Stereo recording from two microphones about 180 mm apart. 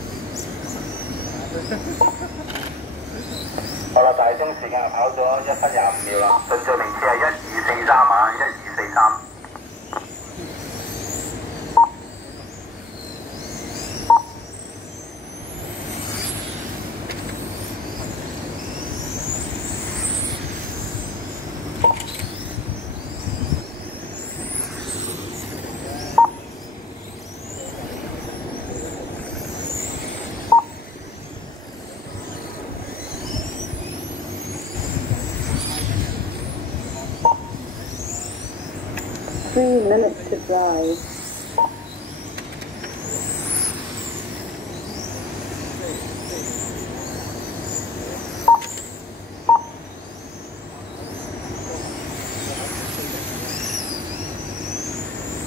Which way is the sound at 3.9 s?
35° right (ahead or behind).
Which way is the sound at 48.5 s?
15° left (ahead or behind).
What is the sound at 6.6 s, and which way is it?
Speech, 10° right (ahead or behind).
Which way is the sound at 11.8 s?
15° left (ahead or behind).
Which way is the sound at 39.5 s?
50° right (ahead or behind).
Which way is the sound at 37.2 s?
35° right (ahead or behind).